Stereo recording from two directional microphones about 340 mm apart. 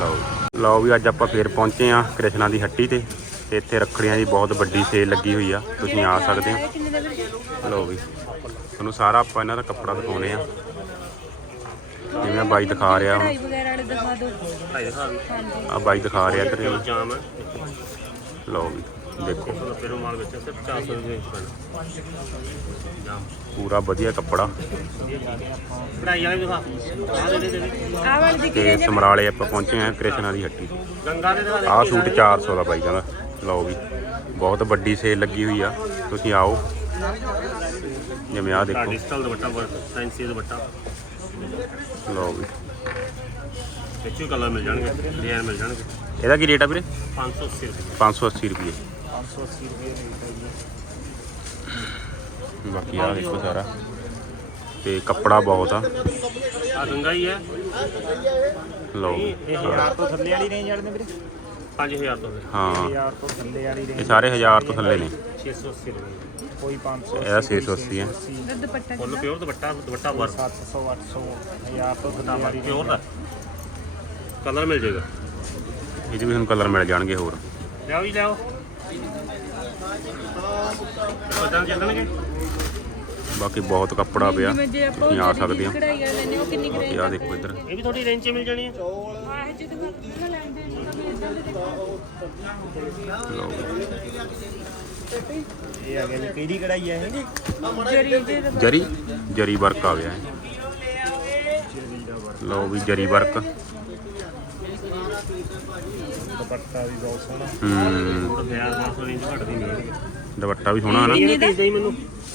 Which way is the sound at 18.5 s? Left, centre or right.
Centre.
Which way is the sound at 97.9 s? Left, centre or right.
Left.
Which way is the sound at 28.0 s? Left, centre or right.
Left.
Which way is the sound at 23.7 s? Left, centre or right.
Centre.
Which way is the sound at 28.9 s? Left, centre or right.
Centre.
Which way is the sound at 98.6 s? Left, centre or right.
Centre.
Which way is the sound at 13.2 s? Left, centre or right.
Left.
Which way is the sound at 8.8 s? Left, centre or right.
Centre.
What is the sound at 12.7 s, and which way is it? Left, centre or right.
Speech, centre.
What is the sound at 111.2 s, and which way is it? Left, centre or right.
A man's voice, left.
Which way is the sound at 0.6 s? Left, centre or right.
Centre.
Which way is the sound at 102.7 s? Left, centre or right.
Centre.